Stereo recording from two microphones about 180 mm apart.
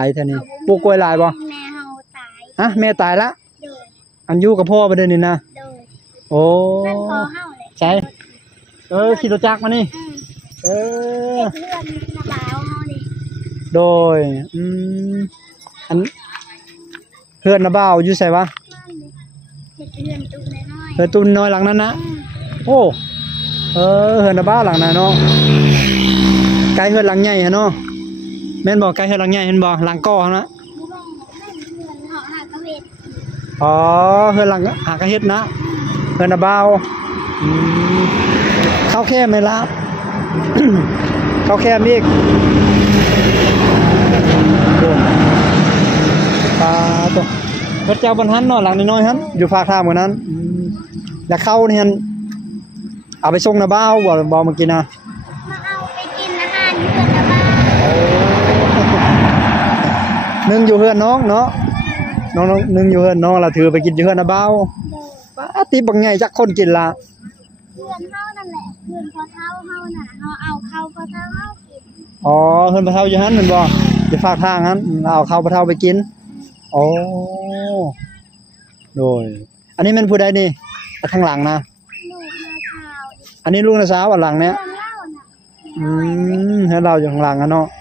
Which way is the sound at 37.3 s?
30° right (ahead or behind).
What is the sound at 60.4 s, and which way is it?
A man's voice, 20° right (ahead or behind).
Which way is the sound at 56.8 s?
55° right (ahead or behind).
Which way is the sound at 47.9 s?
30° right (ahead or behind).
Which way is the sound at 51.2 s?
20° right (ahead or behind).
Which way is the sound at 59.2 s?
10° left (ahead or behind).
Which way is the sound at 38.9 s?
25° right (ahead or behind).